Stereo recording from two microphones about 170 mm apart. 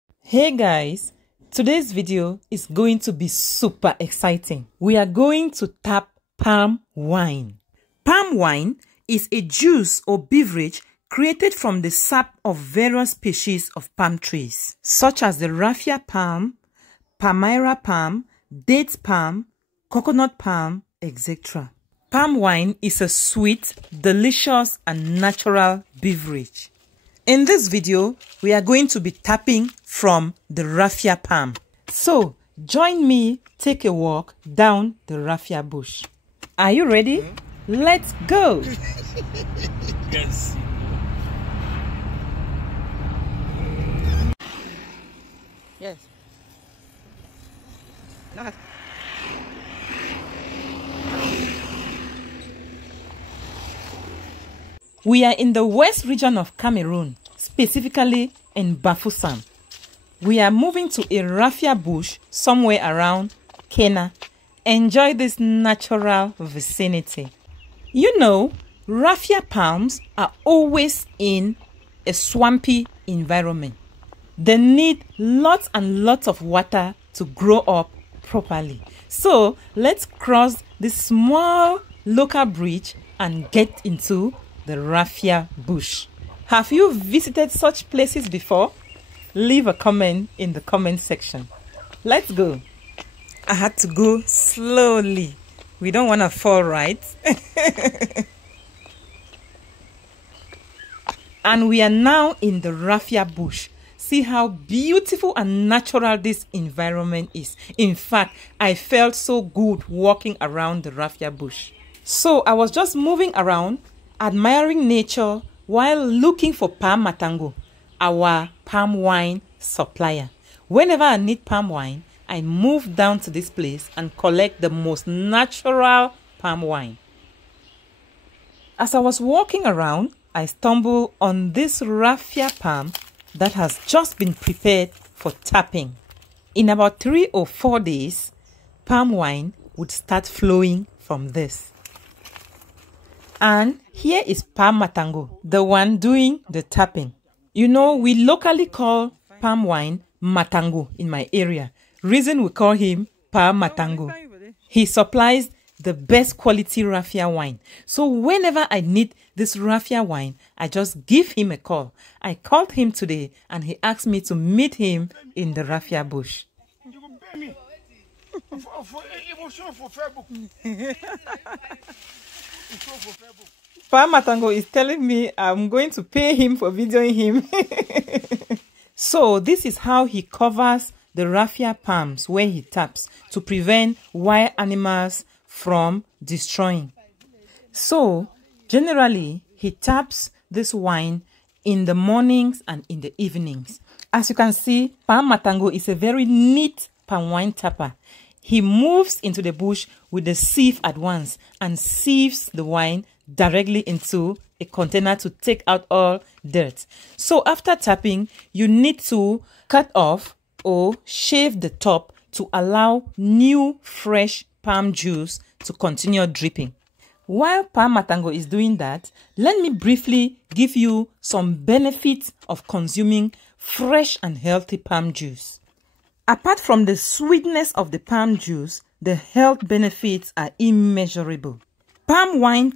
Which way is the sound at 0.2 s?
15° left (ahead or behind).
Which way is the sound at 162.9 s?
5° left (ahead or behind).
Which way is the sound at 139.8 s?
Centre (ahead or behind).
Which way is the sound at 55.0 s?
Centre (ahead or behind).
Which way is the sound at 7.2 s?
10° left (ahead or behind).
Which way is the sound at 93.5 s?
15° left (ahead or behind).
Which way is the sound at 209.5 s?
5° left (ahead or behind).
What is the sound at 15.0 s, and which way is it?
Speech, 5° left (ahead or behind).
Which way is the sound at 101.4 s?
5° left (ahead or behind).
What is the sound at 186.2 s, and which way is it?
A woman's voice, centre (ahead or behind).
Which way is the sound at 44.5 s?
55° right (ahead or behind).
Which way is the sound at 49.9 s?
65° right (ahead or behind).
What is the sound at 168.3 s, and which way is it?
Speech, 5° right (ahead or behind).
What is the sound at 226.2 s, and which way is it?
Speech, 15° left (ahead or behind).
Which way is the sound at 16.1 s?
20° left (ahead or behind).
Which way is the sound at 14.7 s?
15° right (ahead or behind).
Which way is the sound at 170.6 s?
10° right (ahead or behind).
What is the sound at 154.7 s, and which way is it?
A woman's voice, centre (ahead or behind).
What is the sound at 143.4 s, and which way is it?
A woman's voice, 10° left (ahead or behind).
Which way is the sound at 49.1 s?
40° right (ahead or behind).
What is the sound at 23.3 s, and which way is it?
Speech, 10° left (ahead or behind).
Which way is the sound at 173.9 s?
10° left (ahead or behind).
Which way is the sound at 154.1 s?
10° right (ahead or behind).